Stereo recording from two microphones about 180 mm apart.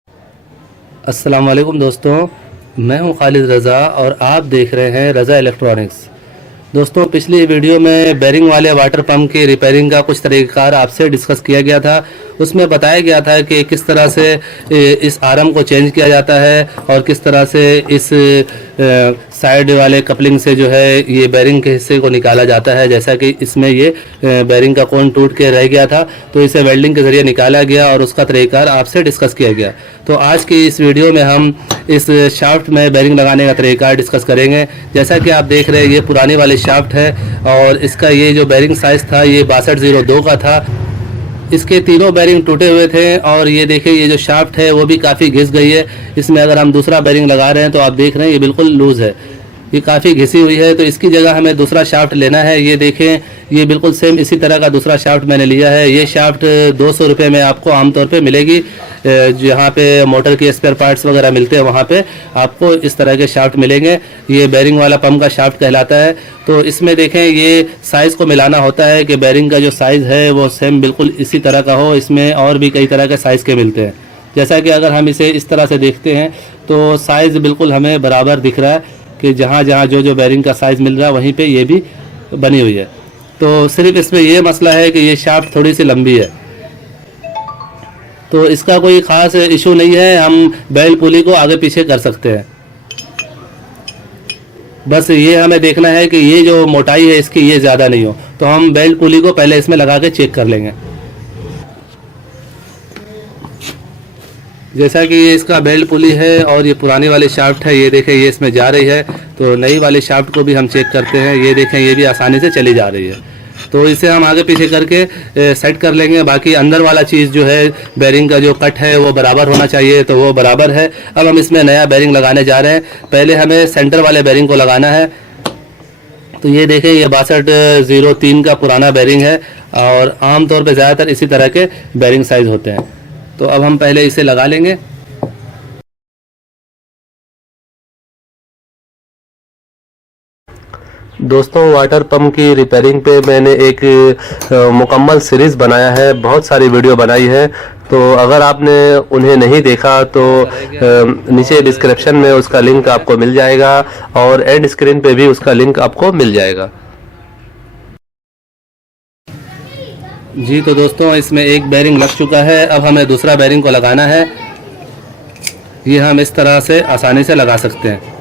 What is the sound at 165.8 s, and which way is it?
Speech, 60° right (ahead or behind).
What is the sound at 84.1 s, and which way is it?
A man's voice, 50° right (ahead or behind).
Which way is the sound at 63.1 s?
55° right (ahead or behind).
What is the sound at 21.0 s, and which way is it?
Speech, 60° right (ahead or behind).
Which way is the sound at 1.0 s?
50° right (ahead or behind).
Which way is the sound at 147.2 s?
15° left (ahead or behind).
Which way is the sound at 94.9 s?
50° right (ahead or behind).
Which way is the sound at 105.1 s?
55° right (ahead or behind).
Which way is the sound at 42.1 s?
50° right (ahead or behind).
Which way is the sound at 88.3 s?
45° right (ahead or behind).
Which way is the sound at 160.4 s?
55° right (ahead or behind).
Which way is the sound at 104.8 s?
50° right (ahead or behind).